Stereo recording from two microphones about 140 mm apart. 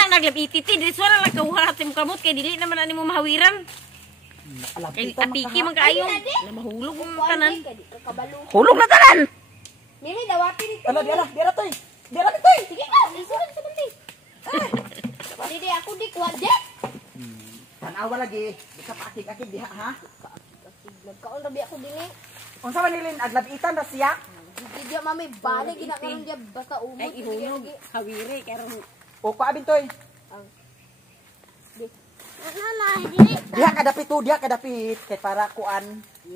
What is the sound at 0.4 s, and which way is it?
Speech, 40° left (ahead or behind).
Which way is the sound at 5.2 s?
45° left (ahead or behind).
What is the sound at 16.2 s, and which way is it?
Speech, 30° left (ahead or behind).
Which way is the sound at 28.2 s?
70° left (ahead or behind).